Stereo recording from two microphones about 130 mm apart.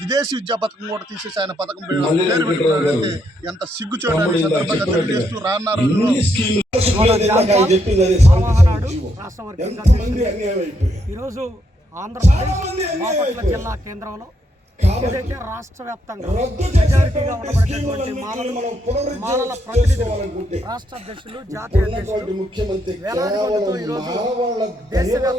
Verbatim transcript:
విదేశీ విద్యా పథకం కూడా తీసేసి ఆయన పథకం పేరు పెట్టుకున్నారంటే ఎంత సిగ్గు చూడాలని సందర్భంగా తెలియజేస్తూ రానున్న ఈరోజు ఆంధ్రప్రదేశ్ జిల్లా కేంద్రంలో ఏదైతే రాష్ట్ర వ్యాప్తంగా మెజారిటీగా ఉండబడేటువంటి మాలలు మాలల ప్రతినిధులు రాష్ట్ర అధ్యక్షులు జాతీయ అధ్యక్షులు వేలాది మందితో ఈరోజు దేశవ్యాప్తంగా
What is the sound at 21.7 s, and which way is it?
A man's voice, 20° right (ahead or behind).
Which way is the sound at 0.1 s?
30° right (ahead or behind).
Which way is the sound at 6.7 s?
50° right (ahead or behind).